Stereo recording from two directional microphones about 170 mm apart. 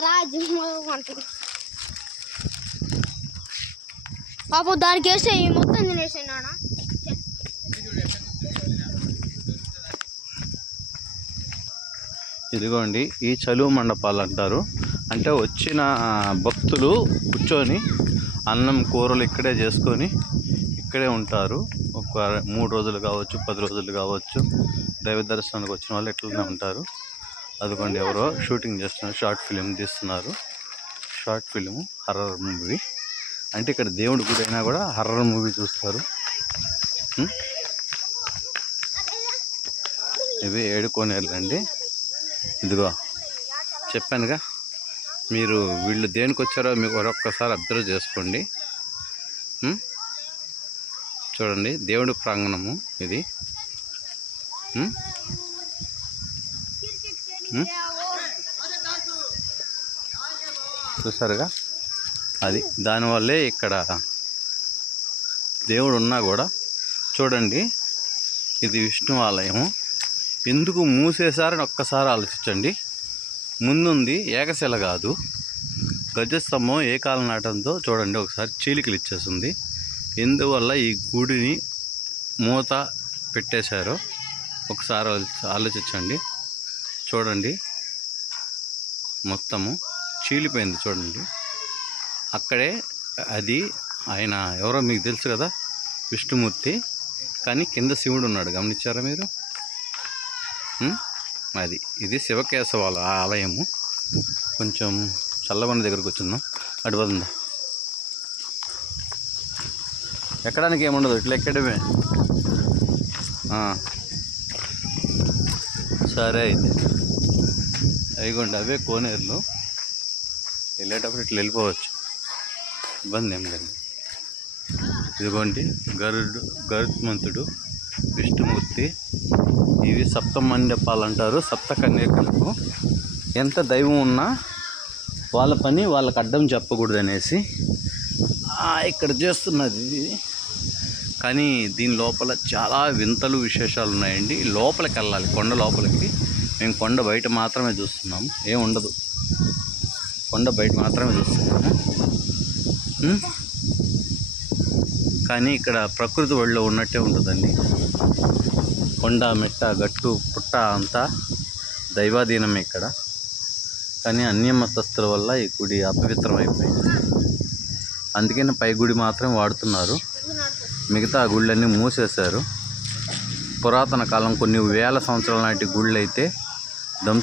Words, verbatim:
పాపం దానికి వేస్తే మొత్తం తినేసాను నాన్న. ఇదిగోండి ఈ చలువ మండపాలు అంటారు. అంటే వచ్చిన భక్తులు కూర్చొని అన్నం కూరలు ఇక్కడే చేసుకొని ఇక్కడే ఉంటారు. ఒక మూడు రోజులు కావచ్చు, పది రోజులు కావచ్చు. దైవ దర్శనానికి వచ్చిన వాళ్ళు ఇట్లనే ఉంటారు. అదిగోండి ఎవరో షూటింగ్ చేస్తున్నారు, షార్ట్ ఫిలిం తీస్తున్నారు. Short film horror movie. అంటే ఇక్కడ దేవుడి గుడి అయినా కూడా హర్రర్ మూవీ చూస్తారు. ఇవి ఏడుకోనేర్లు అండి. ఇదిగో చెప్పానుగా, మీరు వీళ్ళు దేనికి వచ్చారో మీకు ఒక్కసారి అబ్జర్వ్ చేసుకోండి. చూడండి దేవుడి ప్రాంగణము ఇది. చూసారుగా, అది దానివల్లే ఇక్కడ దేవుడు ఉన్నా కూడా చూడండి ఇది విష్ణు ఆలయము. ఎందుకు మూసేశారని ఒక్కసారి ఆలోచించండి. ముందుంది ఏకశిల కాదు, గజస్తంభం ఏ కాలం నాటంతో చూడండి ఒకసారి చీలికలు ఇచ్చేస్తుంది. ఎందువల్ల ఈ గుడిని మూత పెట్టేశారో ఒకసారి ఆలోచించండి. చూడండి మొత్తము చీలిపోయింది. చూడండి అక్కడే అది ఆయన ఎవరో మీకు తెలుసు కదా, విష్ణుమూర్తి. కానీ కింద శివుడు ఉన్నాడు, గమనించారా మీరు? అది ఇది శివకేశవాల ఆలయము. కొంచెం చల్లబండ దగ్గరకు వచ్చిందాం. అటువదా ఎక్కడానికి ఏముండదు, ఇట్లా ఎక్కడమే. సరే అయితే అయిగోండి అవే కోనేరులు. వెళ్ళేటప్పుడు ఇట్లా వెళ్ళిపోవచ్చు, ఇబ్బంది ఏం లేదు. ఇదిగోండి గరుడు గరుత్మంతుడు, విష్ణుమూర్తి. ఇవి సప్త మండపాలు అంటారు, సప్త కన్యకలకు. ఎంత దైవం ఉన్నా వాళ్ళ పని వాళ్ళకి అడ్డం చెప్పకూడదు అనేసి ఇక్కడ చేస్తున్నది ఇది. కానీ దీని లోపల చాలా వింతలు విశేషాలు ఉన్నాయండి. లోపలికి వెళ్ళాలి, కొండ లోపలికి. మేము కొండ బయట మాత్రమే చూస్తున్నాము, ఏం ఉండదు. కొండ బయట మాత్రమే చూస్తున్నాము. కానీ ఇక్కడ ప్రకృతి ఒళ్ళో ఉన్నట్టే ఉంటుందండి. కొండ మెట్ట గట్టు పుట్ట అంతా దైవాధీనమే ఇక్కడ. కానీ అన్యమతస్థుల వల్ల ఈ గుడి అపవిత్రం అయిపోయింది. అందుకని పై గుడి మాత్రం వాడుతున్నారు, మిగతా గుళ్ళన్నీ మూసేశారు. పురాతన కాలం కొన్ని వేల సంవత్సరాల నాటి గుళ్ళు అయితే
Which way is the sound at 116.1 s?
30° left (ahead or behind).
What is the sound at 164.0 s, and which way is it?
Speech, centre (ahead or behind).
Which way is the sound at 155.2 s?
5° left (ahead or behind).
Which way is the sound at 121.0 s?
10° left (ahead or behind).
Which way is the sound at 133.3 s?
15° left (ahead or behind).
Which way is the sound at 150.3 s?
15° left (ahead or behind).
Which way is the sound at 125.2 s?
Centre (ahead or behind).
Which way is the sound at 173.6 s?
5° left (ahead or behind).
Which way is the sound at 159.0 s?
35° left (ahead or behind).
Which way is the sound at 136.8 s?
20° left (ahead or behind).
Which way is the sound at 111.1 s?
20° left (ahead or behind).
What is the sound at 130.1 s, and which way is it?
Cricket, 15° left (ahead or behind).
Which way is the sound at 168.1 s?
15° left (ahead or behind).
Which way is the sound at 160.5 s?
5° left (ahead or behind).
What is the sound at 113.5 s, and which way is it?
Cricket, 10° left (ahead or behind).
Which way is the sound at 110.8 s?
30° left (ahead or behind).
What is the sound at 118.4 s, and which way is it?
Cricket, 20° right (ahead or behind).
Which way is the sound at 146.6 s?
15° left (ahead or behind).